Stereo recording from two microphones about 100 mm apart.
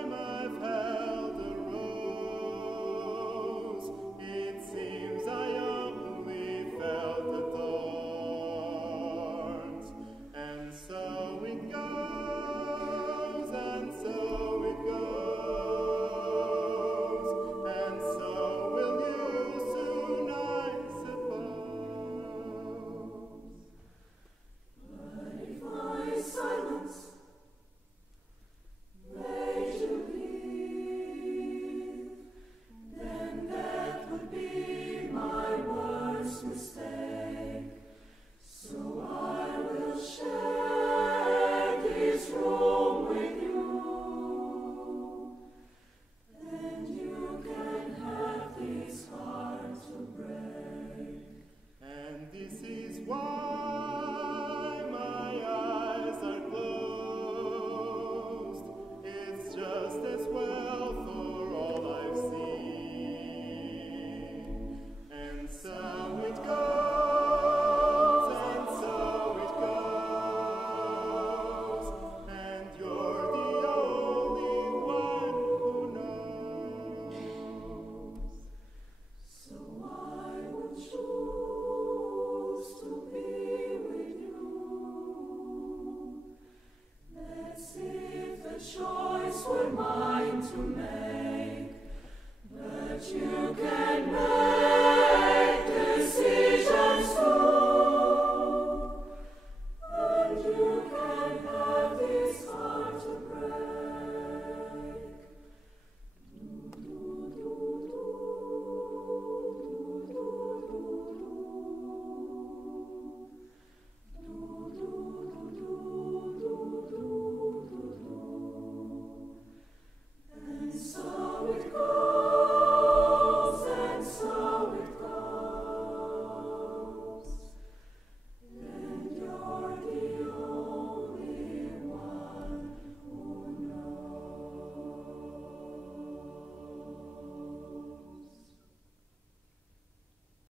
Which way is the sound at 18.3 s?
55° right (ahead or behind).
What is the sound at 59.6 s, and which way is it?
Music, 55° right (ahead or behind).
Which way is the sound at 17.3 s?
55° right (ahead or behind).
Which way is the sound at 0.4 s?
55° right (ahead or behind).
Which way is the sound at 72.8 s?
55° right (ahead or behind).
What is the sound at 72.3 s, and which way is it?
Music, 55° right (ahead or behind).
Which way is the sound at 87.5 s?
Centre (ahead or behind).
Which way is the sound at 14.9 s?
55° right (ahead or behind).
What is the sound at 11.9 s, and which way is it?
Music, 55° right (ahead or behind).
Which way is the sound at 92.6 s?
Centre (ahead or behind).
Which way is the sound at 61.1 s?
55° right (ahead or behind).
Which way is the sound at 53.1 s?
55° right (ahead or behind).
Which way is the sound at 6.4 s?
60° right (ahead or behind).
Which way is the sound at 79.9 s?
Centre (ahead or behind).